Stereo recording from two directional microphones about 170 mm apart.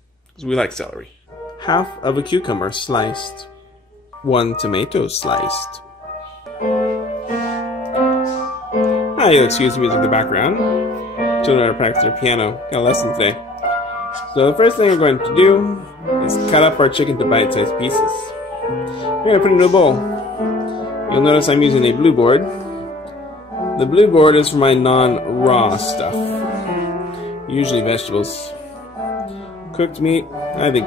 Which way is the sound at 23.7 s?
30° left (ahead or behind).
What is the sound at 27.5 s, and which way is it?
Speech, 35° left (ahead or behind).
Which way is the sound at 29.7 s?
40° left (ahead or behind).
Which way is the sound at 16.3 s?
35° left (ahead or behind).